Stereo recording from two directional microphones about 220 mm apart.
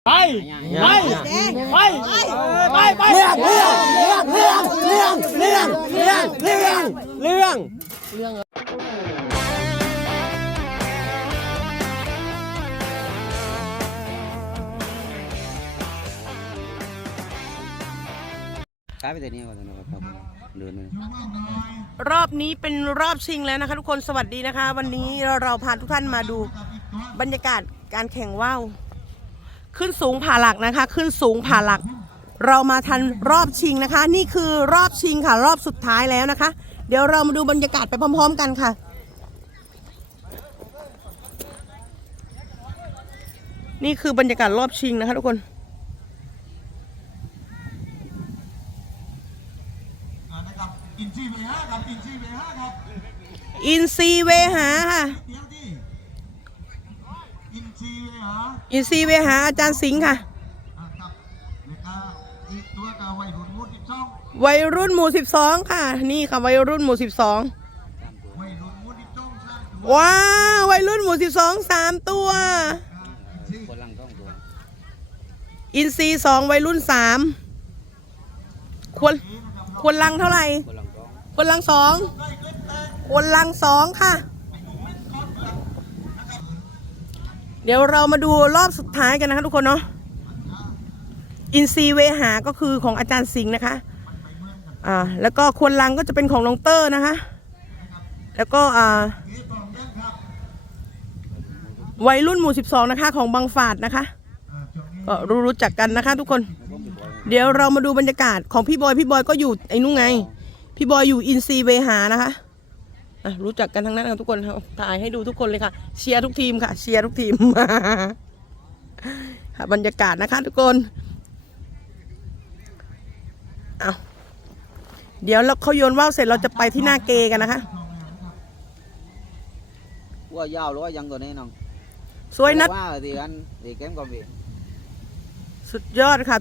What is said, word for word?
ไปไปไปไปไปเรื่องเรื่องเรื่องเรื่องเรื่องเรื่องเรื่องเรื่องเรื่องครับไปแต่นี้ก่อนนะครับเดินเลยรอบนี้เป็นรอบชิงแล้วนะคะทุกคนสวัสดีนะคะวันนี้เราพาทุกท่านมาดูบรรยากาศการแข่งว่าวขึ้นสูงผ่าหลักนะคะขึ้นสูงผ่าหลักเรามาทันรอบชิงนะคะนี่คือรอบชิงค่ะรอบสุดท้ายแล้วนะคะเดี๋ยวเรามาดูบรรยากาศไปพร้อมๆกันค่ะนี่คือบรรยากาศรอบชิงนะคะทุกคนอินซีเวหาครับอินซีเวหาครับอินซีเวหาค่ะอินซีเวหาอาจารย์สิงห์ค่ะวัยรุ่นหมู่สิบสองค่ะนี่ค่ะวัยรุ่นหมู่สิบสองว้าววัยรุ่นหมู่สิบสองสามตัวอินซีสองวัยรุ่นสามควรควรลังเท่าไหร่ควรลังสองควรลังสองค่ะเดี๋ยวเรามาดูรอบสุดท้ายกันนะคะทุกคนเนาะอินซีเวหาก็คือของอาจารย์สิงห์นะคะอ่าแล้วก็ควรลังก็จะเป็นของน้องเตอร์นะคะแล้วก็อ่าวัยรุ่นหมู่สิบสองนะคะของบังฝาดนะคะก็รู้รู้จักกันนะคะทุกคนเดี๋ยวเรามาดูบรรยากาศของพี่บอยพี่บอยก็อยู่ไอ้นู่นไงพี่บอยอยู่อินซีเวหานะคะอ่ะรู้จักกันทั้งนั้นค่ะทุกคนถ่ายให้ดูทุกคนเลยค่ะเชียร์ทุกทีมค่ะเชียร์ทุกทีมค่ะบรรยากาศนะคะทุกคนเอาเดี๋ยวเราเขาโยนว่าวเสร็จเราจะไปที่หน้าเกกันนะคะว่ายาวหรือว่ายังตัวนี้น้องสวยนัดสุดยอดค่ะ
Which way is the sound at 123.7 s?
15° left (ahead or behind).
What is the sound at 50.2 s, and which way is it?
A man's voice, 25° left (ahead or behind).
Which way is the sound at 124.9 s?
10° left (ahead or behind).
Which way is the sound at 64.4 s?
5° right (ahead or behind).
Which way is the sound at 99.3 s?
35° left (ahead or behind).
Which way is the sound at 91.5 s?
10° left (ahead or behind).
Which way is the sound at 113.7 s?
25° left (ahead or behind).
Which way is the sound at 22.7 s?
5° right (ahead or behind).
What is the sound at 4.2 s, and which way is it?
Battle cry, 5° right (ahead or behind).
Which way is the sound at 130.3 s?
20° left (ahead or behind).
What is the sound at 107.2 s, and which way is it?
Speech, 5° left (ahead or behind).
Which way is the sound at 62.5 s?
20° left (ahead or behind).